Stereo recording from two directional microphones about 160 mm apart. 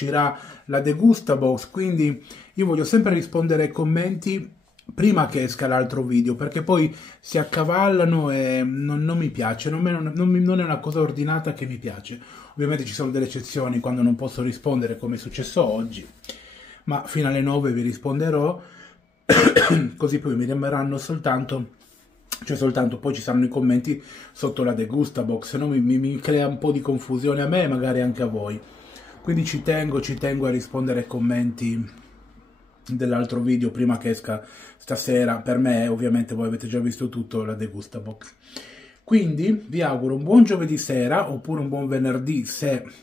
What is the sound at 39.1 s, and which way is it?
Speech, centre (ahead or behind).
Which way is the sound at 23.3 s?
35° left (ahead or behind).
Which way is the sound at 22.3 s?
20° left (ahead or behind).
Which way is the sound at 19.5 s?
25° left (ahead or behind).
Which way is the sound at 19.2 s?
20° left (ahead or behind).